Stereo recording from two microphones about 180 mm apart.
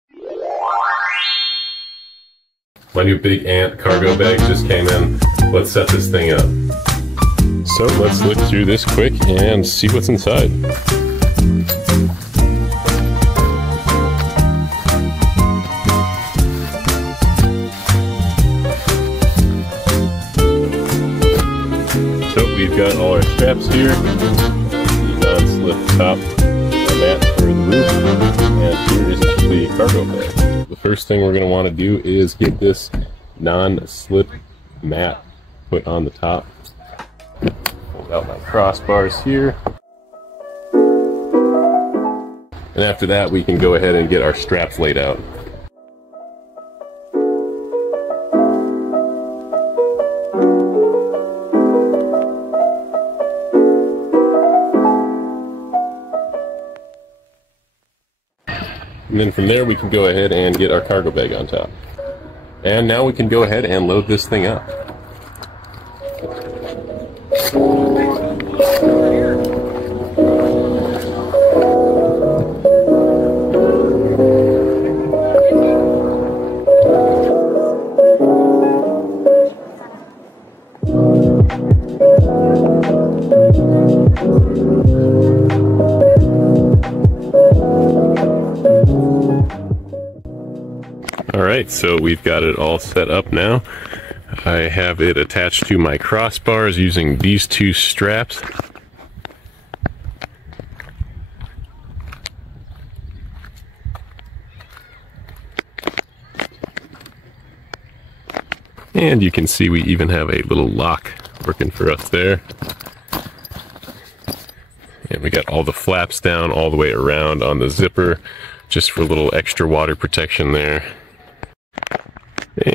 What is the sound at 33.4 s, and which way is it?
Speech, 25° left (ahead or behind).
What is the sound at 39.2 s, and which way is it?
Speech, 15° left (ahead or behind).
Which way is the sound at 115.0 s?
15° right (ahead or behind).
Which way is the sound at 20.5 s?
Centre (ahead or behind).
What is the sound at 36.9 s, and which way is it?
Music, centre (ahead or behind).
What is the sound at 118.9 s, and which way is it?
Speech, centre (ahead or behind).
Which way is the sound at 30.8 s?
35° left (ahead or behind).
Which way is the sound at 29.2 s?
Centre (ahead or behind).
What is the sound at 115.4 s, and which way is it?
Speech, centre (ahead or behind).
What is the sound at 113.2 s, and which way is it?
Clip-clop, 15° right (ahead or behind).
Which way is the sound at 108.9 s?
5° right (ahead or behind).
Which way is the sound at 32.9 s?
Centre (ahead or behind).